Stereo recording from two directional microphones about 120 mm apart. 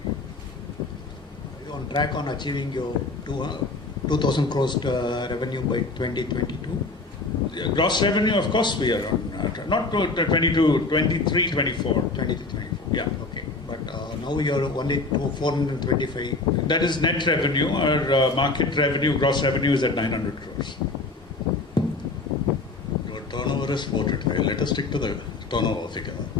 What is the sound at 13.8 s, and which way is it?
A man's voice, 40° left (ahead or behind).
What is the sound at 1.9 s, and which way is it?
A man's voice, 40° left (ahead or behind).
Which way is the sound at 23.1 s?
40° left (ahead or behind).